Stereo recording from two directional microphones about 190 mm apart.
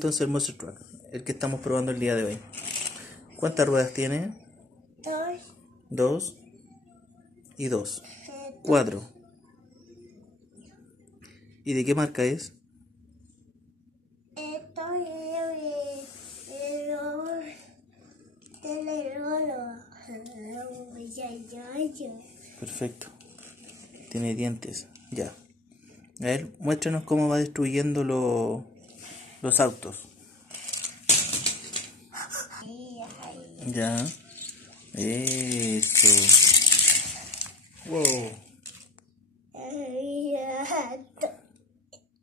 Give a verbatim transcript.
Entonces el Monster Truck, el que estamos probando el día de hoy. ¿Cuántas ruedas tiene? Dos. Dos. Y dos. Cuatro. ¿Y de qué marca es? Esto es de Perfecto. Tiene dientes. Ya. A ver, muéstranos cómo va destruyendo lo, los autos. Ya. Eso. Wow.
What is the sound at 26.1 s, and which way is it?
Speech, centre (ahead or behind).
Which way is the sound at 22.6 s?
5° right (ahead or behind).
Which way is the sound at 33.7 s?
10° left (ahead or behind).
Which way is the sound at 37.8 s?
10° left (ahead or behind).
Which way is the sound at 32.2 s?
50° right (ahead or behind).